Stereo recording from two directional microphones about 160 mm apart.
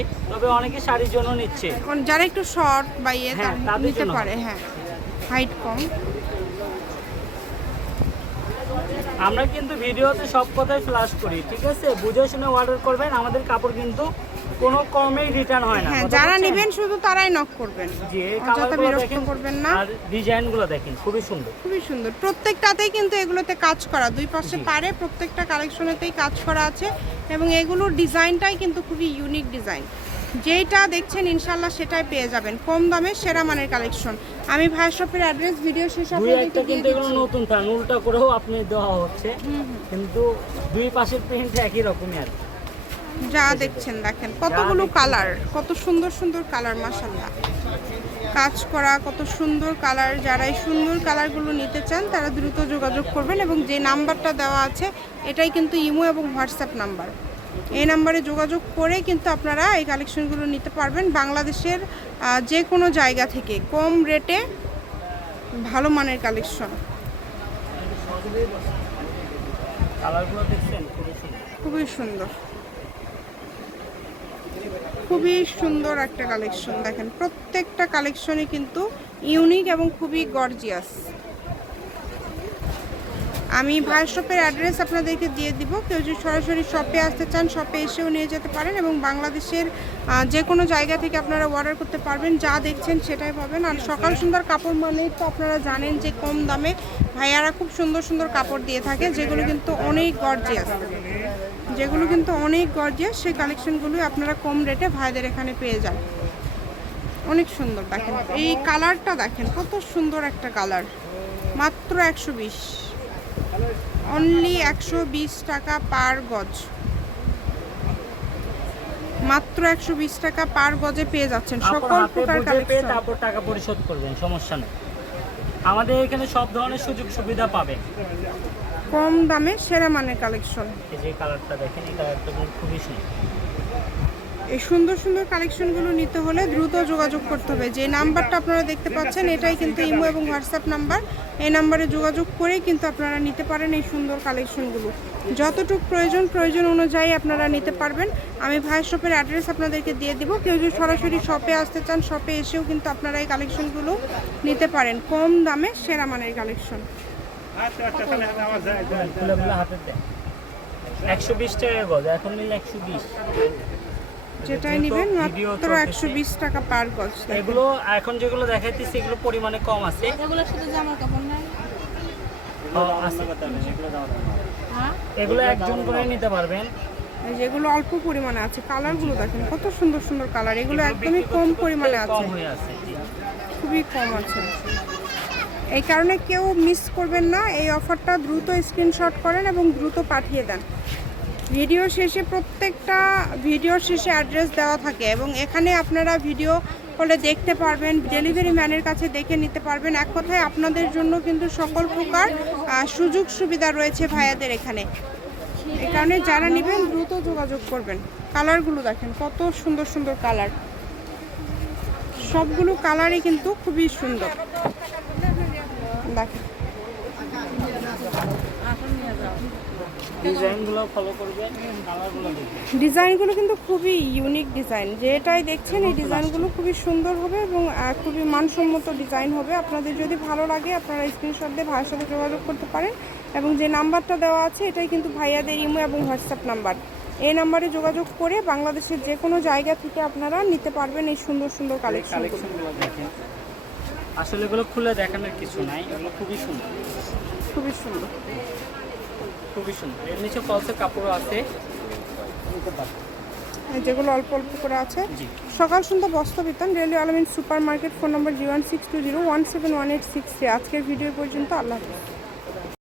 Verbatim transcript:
তবে অনেকে শাড়ির জন্য নিচ্ছে, যারা একটু শর্ট বা ইয়ে তারা নিতে পারে। হ্যাঁ, হাইট কম। আমরা কিন্তু ভিডিওতে সব কথাই ফ্ল্যাশ করি, ঠিক আছে? বুঝে শুনে অর্ডার করবেন, আমাদের কাপড় কিন্তু কোনো কমেই রিটার্ন হয় না। হ্যাঁ, যারা নেবেন শুধু তারাই নক করবেন। জি, এই কালারগুলো দেখেন করবেন না, আর ডিজাইনগুলো দেখেন খুবই সুন্দর, খুবই সুন্দর। প্রত্যেকটাতেই কিন্তু এগুলোতে কাজ করা, দুই পাশে পারে প্রত্যেকটা কালেকশনেতেই কাজ করা আছে এবং এগুলোর ডিজাইনটাই কিন্তু খুবই ইউনিক ডিজাইন। যেটা দেখছেন ইনশাআল্লাহ সেটাই পেয়ে যাবেন কম দামে, সেরা মানের কালেকশন। আমি ভাই শপের অ্যাড্রেস ভিডিও শেষ আপনাদেরকে দিয়ে দিচ্ছি। এগুলো নতুন ফ্যান উল্টা করেও আপনি দেওয়া হচ্ছে, কিন্তু দুই পাশের প্রিন্ট একই রকমই আর যা দেখছেন। দেখেন কতগুলো কালার, কত সুন্দর সুন্দর কালার, মাশাআল্লাহ কাজ করা কত সুন্দর কালার। যারা এই সুন্দর কালারগুলো নিতে চান তারা দ্রুত যোগাযোগ করবেন এবং যে নাম্বারটা দেওয়া আছে এটাই কিন্তু ইমো এবং হোয়াটসঅ্যাপ নাম্বার। এই নাম্বারে যোগাযোগ করে কিন্তু আপনারা এই কালেকশনগুলো নিতে পারবেন বাংলাদেশের যে কোনো জায়গা থেকে কম রেটে ভালো মানের কালেকশন। খুবই সুন্দর, খুবই সুন্দর একটা কালেকশন। দেখেন প্রত্যেকটা কালেকশনই কিন্তু ইউনিক এবং খুবই গর্জিয়াস। আমি ভাই শপের অ্যাড্রেস আপনাদেরকে দিয়ে দিব, কেউ যদি সরাসরি শপে আসতে চান শপে এসেও নিয়ে যেতে পারেন এবং বাংলাদেশের যে কোনো জায়গা থেকে আপনারা অর্ডার করতে পারবেন, যা দেখছেন সেটাই পাবেন। আর সকাল সুন্দর কাপড় মানেই তো আপনারা জানেন যে কম দামে ভাইয়ারা খুব সুন্দর সুন্দর কাপড় দিয়ে থাকে, যেগুলো কিন্তু অনেক গর্জিয়াস, যেগুলো কিন্তু অনেক গর্জিয়াস সেই কালেকশনগুলো আপনারা কম রেটে ভাইদের এখানে পেয়ে যান। অনেক সুন্দর। দেখেন এই কালারটা, দেখেন কত সুন্দর একটা কালার, মাত্র একশো বিশ, অনলি একশো বিশ টাকা পার গজ, মাত্র একশো বিশ টাকা পার গজে পেয়ে যাচ্ছেন সকল প্রকার কালেকশন। তারপর টাকা পরিশোধ করবেন, সমস্যা নেই, আমাদের এখানে সব ধরনের সুযোগ সুবিধা পাবেন কম দামে সেরা মানের কালেকশন। এই যে কালারটা দেখেন, এই কালারটা খুবই সুন্দর। এই সুন্দর সুন্দর কালেকশনগুলো নিতে হলে দ্রুত যোগাযোগ করতে হবে। যে নাম্বারটা আপনারা দেখতে পাচ্ছেন এটাই কিন্তু ইমো এবং হোয়াটসঅ্যাপ নাম্বার। এই নাম্বারে যোগাযোগ করেই কিন্তু আপনারা নিতে পারেন এই সুন্দর কালেকশনগুলো। যতটুকু প্রয়োজন প্রয়োজন অনুযায়ী আপনারা নিতে পারবেন। আমি ভাই শপের অ্যাড্রেস আপনাদেরকে দিয়ে দিব, কেউ যদি সরাসরি শপে আসতে চান শপে এসেও কিন্তু আপনারা এই কালেকশনগুলো নিতে পারেন কম দামে সেরা মানের কালেকশন। একশো বিশ টাকা গজ, এখন নিলে একশো বিশ, যেটাই নেবেন মাত্র একশো বিশ টাকা পার গজ। এগুলো এখন যেগুলো দেখাইতেছি এগুলো পরিমাণে কম আছে, এগুলো শুধু জামা কাপড় না, হ্যাঁ আছে কথা না, এগুলো জামা কাপড়, হ্যাঁ এগুলো একজন করে নিতে পারবেন। এই যেগুলো অল্প পরিমাণে আছে, কালারগুলো দেখেন কত সুন্দর সুন্দর কালার, এগুলো একদমই কম পরিমাণে আছে, খুবই কম আছে। এই কারণে কেউ মিস করবেন না, এই অফারটা দ্রুত স্ক্রিনশট করেন এবং দ্রুত পাঠিয়ে দেন। ভিডিও শেষে প্রত্যেকটা ভিডিওর শেষে অ্যাড্রেস দেওয়া থাকে এবং এখানে আপনারা ভিডিও কলে দেখতে পারবেন, ডেলিভারি ম্যানের কাছে দেখে নিতে পারবেন। এক কথায় আপনাদের জন্য কিন্তু সকল প্রকার সুযোগ সুবিধা রয়েছে ভাইয়াদের এখানে। এই কারণে যারা নেবেন দ্রুত যোগাযোগ করবেন। কালারগুলো দেখেন কত সুন্দর সুন্দর কালার, সবগুলো কালারই কিন্তু খুবই সুন্দর। দেখেন ডিজাইনগুলো ফলো করবেন, কালারগুলো দেখবেন। ডিজাইনগুলো কিন্তু খুবই ইউনিক ডিজাইন, যেটাই দেখছেন এই ডিজাইনগুলো খুবই সুন্দর হবে এবং খুবই মানসম্মত ডিজাইন হবে। আপনাদের যদি ভালো লাগে আপনারা স্ক্রিনশট দিয়ে ভাইয়ের সাথে যোগাযোগ করতে পারেন এবং যে নাম্বারটা দেওয়া আছে এটাই কিন্তু ভাইয়াদের ইমো এবং হোয়াটসঅ্যাপ নাম্বার। এই নাম্বারে যোগাযোগ করে বাংলাদেশের যে কোনো জায়গা থেকে আপনারা নিতে পারবেন এই সুন্দর সুন্দর কালেকশনগুলো। দেখেন আসলে এগুলো খুলে দেখানোর কিছু নাই, এগুলো খুবই সুন্দর, খুবই সুন্দর, খুবই সুন্দর। এর নিচে ফলসের কাপড়ও আছে, যেগুলো অল্প অল্প করে আছে। সকাল সন্ধ্যা বস্ত্র বিতান, রেলওয়ে আলমিন super market, phone number zero one six two zero one seven one eight six three. আজকের ভিডিও পর্যন্ত, আল্লাহ হাফেজ।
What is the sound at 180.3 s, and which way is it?
Speech, 5° left (ahead or behind).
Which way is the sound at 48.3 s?
Centre (ahead or behind).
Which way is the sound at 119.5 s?
Centre (ahead or behind).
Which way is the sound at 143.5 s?
10° left (ahead or behind).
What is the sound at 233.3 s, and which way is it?
Speech, 10° left (ahead or behind).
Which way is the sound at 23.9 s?
5° right (ahead or behind).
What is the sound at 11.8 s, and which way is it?
Speech, 15° left (ahead or behind).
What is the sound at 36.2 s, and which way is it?
Speech, 25° left (ahead or behind).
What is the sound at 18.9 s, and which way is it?
Speech, 10° left (ahead or behind).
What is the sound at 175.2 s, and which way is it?
Speech, 25° right (ahead or behind).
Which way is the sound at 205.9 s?
5° left (ahead or behind).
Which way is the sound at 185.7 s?
10° left (ahead or behind).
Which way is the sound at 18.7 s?
5° right (ahead or behind).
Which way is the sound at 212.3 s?
10° right (ahead or behind).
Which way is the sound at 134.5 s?
10° left (ahead or behind).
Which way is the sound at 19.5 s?
10° right (ahead or behind).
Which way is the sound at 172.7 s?
25° right (ahead or behind).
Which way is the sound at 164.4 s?
5° left (ahead or behind).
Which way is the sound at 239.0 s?
15° left (ahead or behind).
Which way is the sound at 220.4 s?
20° left (ahead or behind).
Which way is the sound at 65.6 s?
5° right (ahead or behind).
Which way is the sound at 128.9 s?
10° left (ahead or behind).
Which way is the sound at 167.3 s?
20° right (ahead or behind).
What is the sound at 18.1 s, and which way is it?
Speech, 15° left (ahead or behind).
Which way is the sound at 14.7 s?
15° left (ahead or behind).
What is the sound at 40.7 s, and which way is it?
Speech, 30° left (ahead or behind).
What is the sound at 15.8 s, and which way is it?
Speech, 10° right (ahead or behind).